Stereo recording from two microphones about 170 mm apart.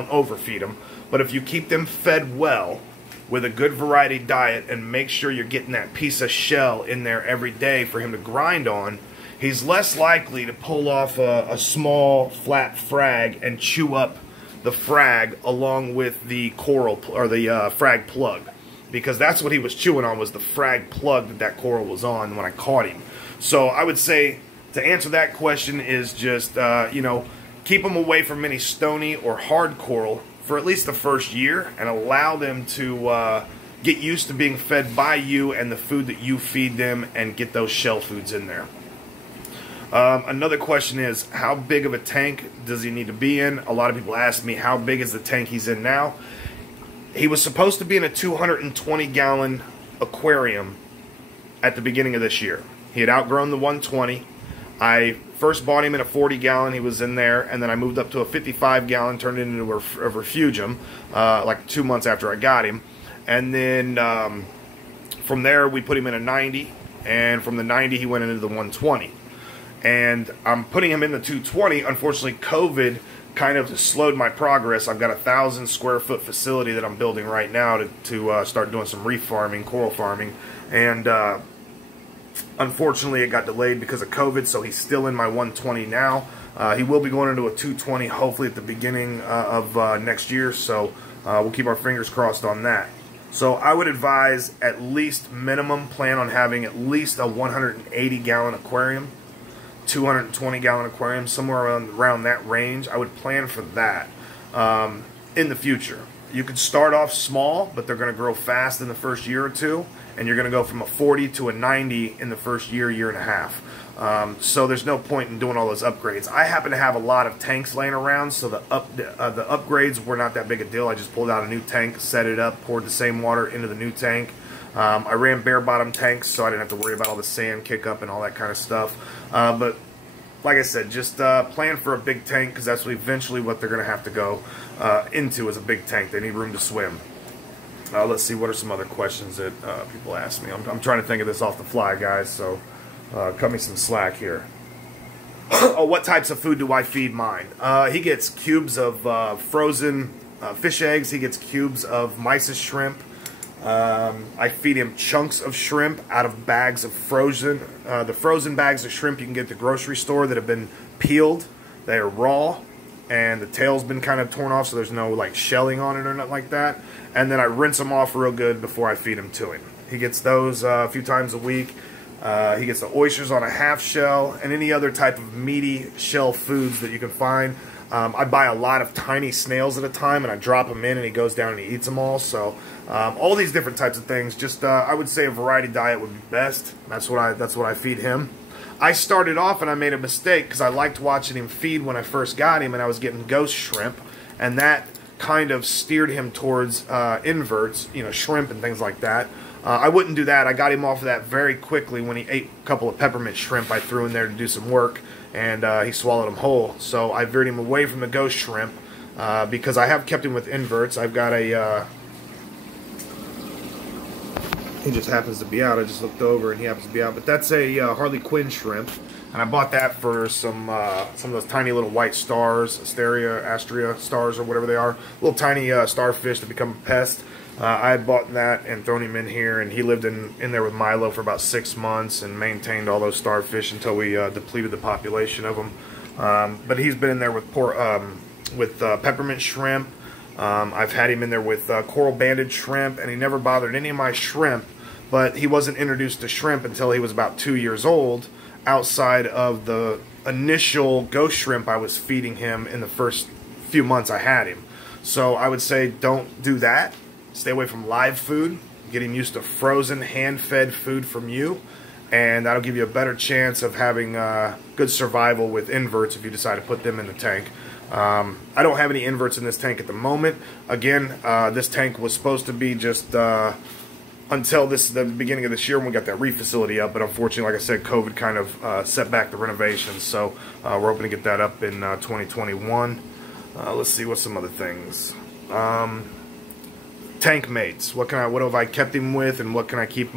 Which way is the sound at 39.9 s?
5° left (ahead or behind).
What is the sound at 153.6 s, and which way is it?
Speech, 20° right (ahead or behind).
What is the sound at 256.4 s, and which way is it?
Speech, 20° left (ahead or behind).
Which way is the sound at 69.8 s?
Centre (ahead or behind).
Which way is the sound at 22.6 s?
5° right (ahead or behind).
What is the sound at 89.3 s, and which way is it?
Speech, 20° left (ahead or behind).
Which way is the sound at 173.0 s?
5° right (ahead or behind).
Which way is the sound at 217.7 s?
10° right (ahead or behind).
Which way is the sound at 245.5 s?
Centre (ahead or behind).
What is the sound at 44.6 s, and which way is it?
Speech, 5° right (ahead or behind).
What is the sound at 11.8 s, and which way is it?
Speech, centre (ahead or behind).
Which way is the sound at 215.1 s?
20° right (ahead or behind).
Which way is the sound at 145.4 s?
10° left (ahead or behind).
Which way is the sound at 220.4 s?
15° left (ahead or behind).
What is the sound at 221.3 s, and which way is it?
Speech, 5° left (ahead or behind).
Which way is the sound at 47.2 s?
5° left (ahead or behind).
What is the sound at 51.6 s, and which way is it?
Speech, 5° left (ahead or behind).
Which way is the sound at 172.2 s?
15° right (ahead or behind).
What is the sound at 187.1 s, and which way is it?
Speech, 15° left (ahead or behind).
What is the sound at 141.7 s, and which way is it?
Speech, 15° left (ahead or behind).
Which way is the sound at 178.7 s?
10° right (ahead or behind).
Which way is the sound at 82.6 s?
10° left (ahead or behind).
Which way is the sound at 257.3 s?
5° left (ahead or behind).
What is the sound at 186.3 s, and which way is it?
Speech, 5° left (ahead or behind).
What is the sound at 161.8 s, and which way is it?
Speech, 10° right (ahead or behind).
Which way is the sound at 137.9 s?
Centre (ahead or behind).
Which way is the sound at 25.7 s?
5° right (ahead or behind).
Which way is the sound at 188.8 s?
Centre (ahead or behind).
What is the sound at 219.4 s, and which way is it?
Speech, centre (ahead or behind).